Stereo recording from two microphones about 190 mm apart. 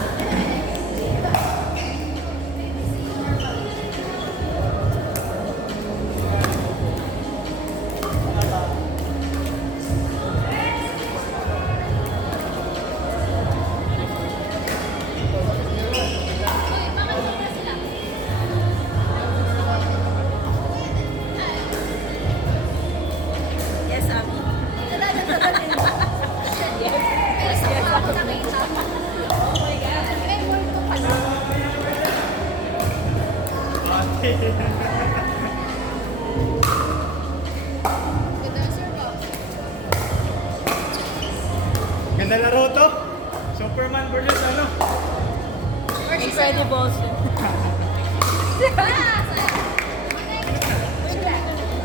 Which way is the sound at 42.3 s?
50° left (ahead or behind).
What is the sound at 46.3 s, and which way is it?
Music, 25° left (ahead or behind).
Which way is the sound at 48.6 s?
Centre (ahead or behind).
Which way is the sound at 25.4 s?
60° left (ahead or behind).